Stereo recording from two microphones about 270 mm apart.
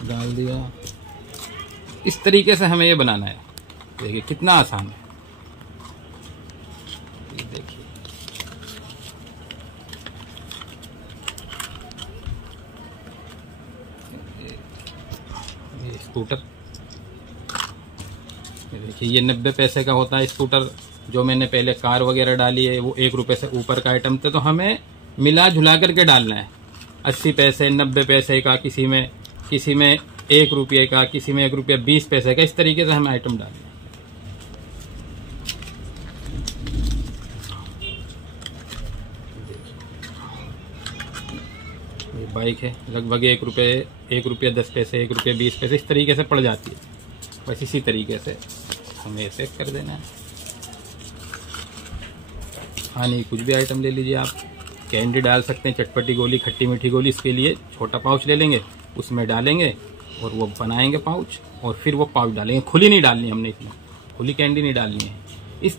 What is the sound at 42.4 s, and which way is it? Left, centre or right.
Speech, centre.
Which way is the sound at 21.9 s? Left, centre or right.
Centre.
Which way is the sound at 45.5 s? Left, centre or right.
Centre.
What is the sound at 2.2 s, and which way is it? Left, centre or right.
Speech, centre.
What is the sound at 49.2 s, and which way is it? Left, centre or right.
Speech, centre.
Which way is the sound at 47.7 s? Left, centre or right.
Centre.